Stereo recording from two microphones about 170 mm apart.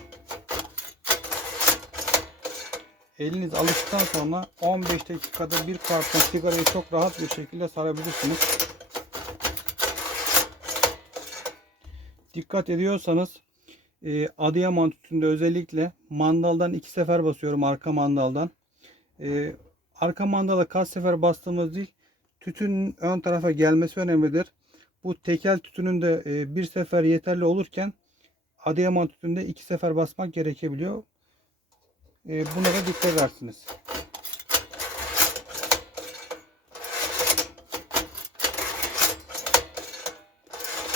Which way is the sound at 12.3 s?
35° right (ahead or behind).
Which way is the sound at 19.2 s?
40° right (ahead or behind).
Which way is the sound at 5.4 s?
30° right (ahead or behind).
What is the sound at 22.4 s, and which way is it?
Speech, 20° right (ahead or behind).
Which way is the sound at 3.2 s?
35° right (ahead or behind).